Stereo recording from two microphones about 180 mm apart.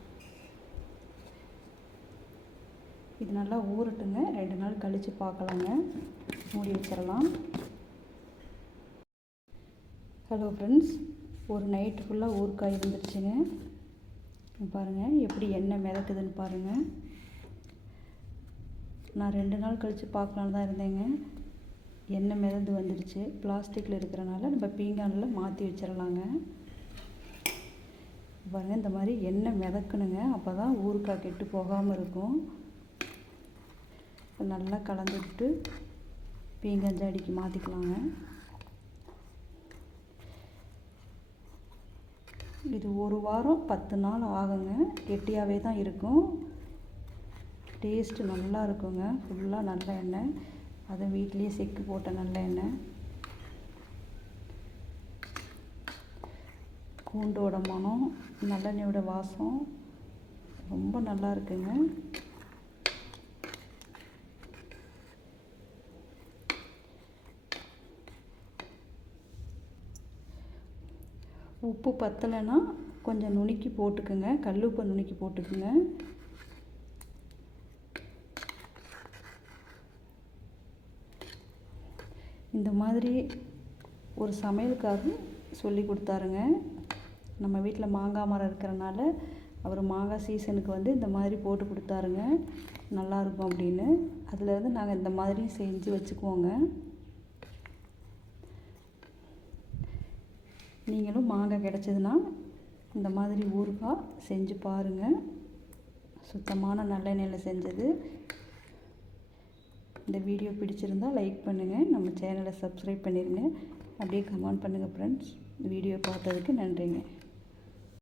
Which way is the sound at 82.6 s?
Centre (ahead or behind).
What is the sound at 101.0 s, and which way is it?
A woman's voice, centre (ahead or behind).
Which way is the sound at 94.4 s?
Centre (ahead or behind).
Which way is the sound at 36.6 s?
5° right (ahead or behind).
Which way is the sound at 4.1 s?
5° right (ahead or behind).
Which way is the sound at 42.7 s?
Centre (ahead or behind).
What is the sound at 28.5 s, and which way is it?
A woman's voice, centre (ahead or behind).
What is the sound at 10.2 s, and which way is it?
A woman's voice, centre (ahead or behind).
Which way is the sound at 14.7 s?
5° left (ahead or behind).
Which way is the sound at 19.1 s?
Centre (ahead or behind).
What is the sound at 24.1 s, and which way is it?
A woman's voice, centre (ahead or behind).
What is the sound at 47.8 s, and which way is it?
A woman's voice, centre (ahead or behind).